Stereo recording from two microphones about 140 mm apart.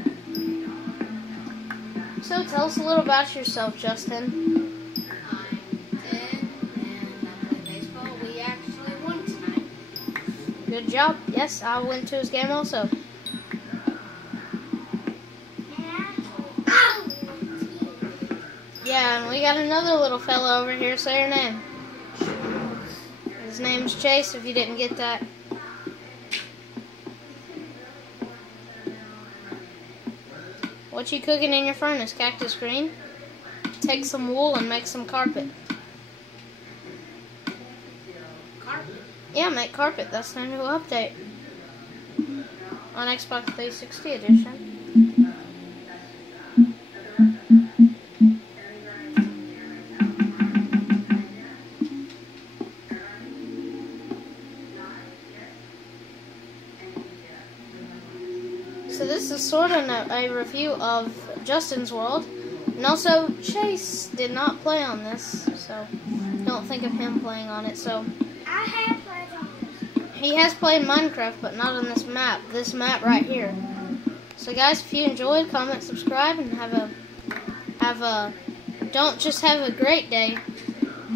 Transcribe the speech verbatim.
So tell us a little about yourself, Justin. I'm ten and I play baseball. We actually won tonight. Good job. Yes, I went to his game also. Yeah, and we got another little fella over here. Say your name. His name's Chase, if you didn't get that. What you cooking in your furnace, Cactus Green? Take some wool and make some carpet. Carpet? Yeah, make carpet. That's the new update. On Xbox three sixty edition. So this is sort of a review of Justin's World, and also Chase did not play on this, so don't think of him playing on it. So I have played on this. He has played Minecraft, but not on this map. This map right here. So guys, if you enjoyed, comment, subscribe, and have a have a don't just have a great day.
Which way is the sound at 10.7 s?
20° left (ahead or behind).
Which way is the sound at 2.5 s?
25° left (ahead or behind).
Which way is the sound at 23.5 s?
20° left (ahead or behind).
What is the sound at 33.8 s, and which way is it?
Speech, 20° left (ahead or behind).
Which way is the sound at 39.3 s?
20° left (ahead or behind).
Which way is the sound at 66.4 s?
15° left (ahead or behind).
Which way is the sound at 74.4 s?
20° left (ahead or behind).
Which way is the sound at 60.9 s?
20° left (ahead or behind).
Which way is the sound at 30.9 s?
20° left (ahead or behind).